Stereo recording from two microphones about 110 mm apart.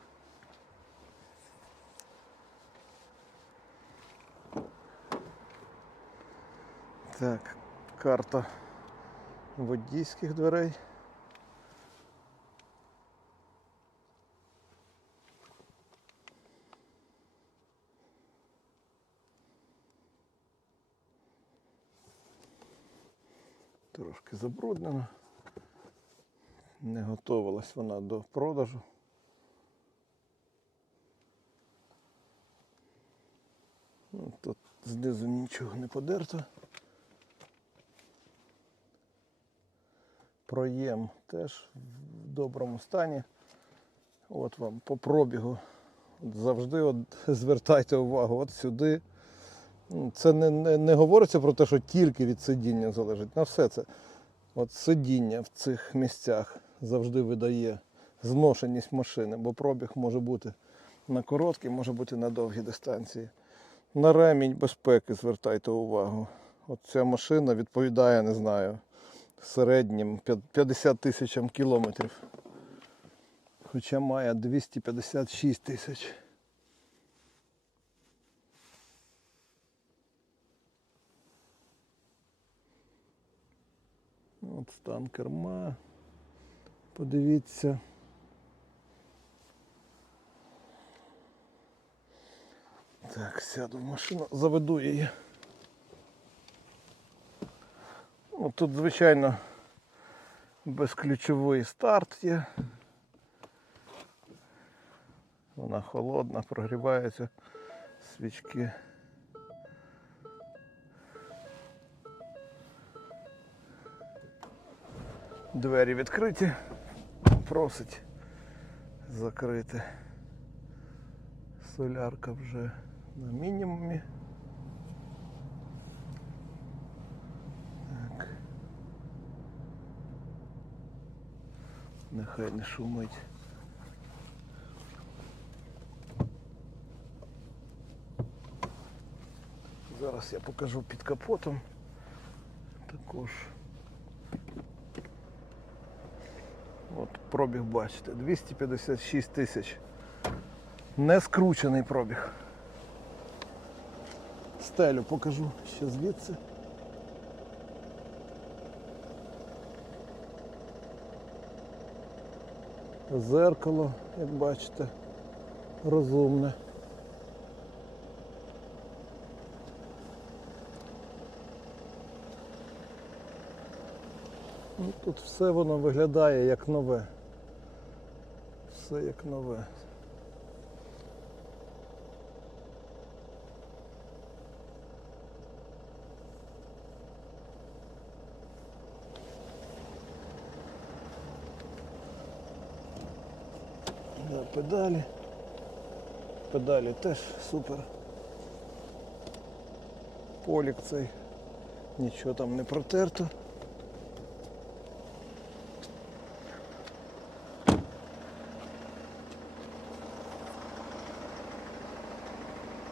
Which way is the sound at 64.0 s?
15° right (ahead or behind).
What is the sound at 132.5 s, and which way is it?
Speech, 15° left (ahead or behind).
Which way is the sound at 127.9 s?
30° right (ahead or behind).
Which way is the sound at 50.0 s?
30° right (ahead or behind).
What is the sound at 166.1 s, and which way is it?
Speech, 35° right (ahead or behind).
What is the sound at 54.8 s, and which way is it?
A man's voice, 40° right (ahead or behind).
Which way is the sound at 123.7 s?
15° right (ahead or behind).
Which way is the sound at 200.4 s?
20° right (ahead or behind).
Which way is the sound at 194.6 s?
40° right (ahead or behind).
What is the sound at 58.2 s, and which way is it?
Speech, 25° right (ahead or behind).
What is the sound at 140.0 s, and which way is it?
Speech, 25° left (ahead or behind).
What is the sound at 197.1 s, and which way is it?
Speech, 30° right (ahead or behind).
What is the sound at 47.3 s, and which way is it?
A man's voice, 30° right (ahead or behind).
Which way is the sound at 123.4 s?
30° right (ahead or behind).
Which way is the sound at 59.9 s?
35° right (ahead or behind).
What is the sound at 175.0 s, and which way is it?
Speech, 25° right (ahead or behind).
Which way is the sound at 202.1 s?
Centre (ahead or behind).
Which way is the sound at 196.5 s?
50° right (ahead or behind).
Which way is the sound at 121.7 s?
5° right (ahead or behind).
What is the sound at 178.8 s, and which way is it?
Speech, 5° right (ahead or behind).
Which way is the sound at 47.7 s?
10° right (ahead or behind).